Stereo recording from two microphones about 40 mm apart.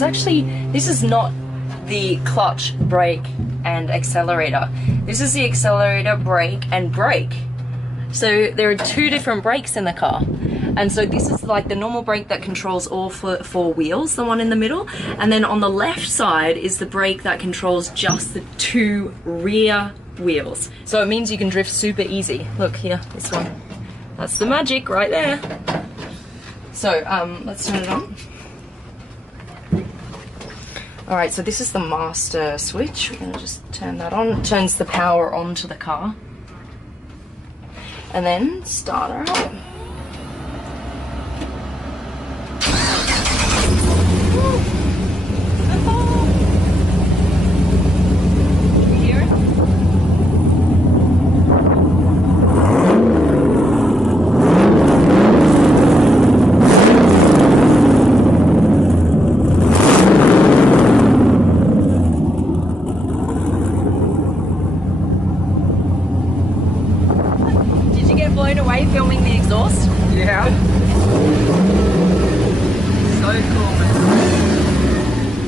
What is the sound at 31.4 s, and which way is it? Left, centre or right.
A woman's voice, centre.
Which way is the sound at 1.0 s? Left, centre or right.
Centre.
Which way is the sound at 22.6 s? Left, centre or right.
Left.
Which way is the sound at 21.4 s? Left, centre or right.
Left.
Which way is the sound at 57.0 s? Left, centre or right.
Centre.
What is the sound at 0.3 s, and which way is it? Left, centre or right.
Speech, left.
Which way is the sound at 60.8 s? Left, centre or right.
Centre.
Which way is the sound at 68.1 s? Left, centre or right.
Centre.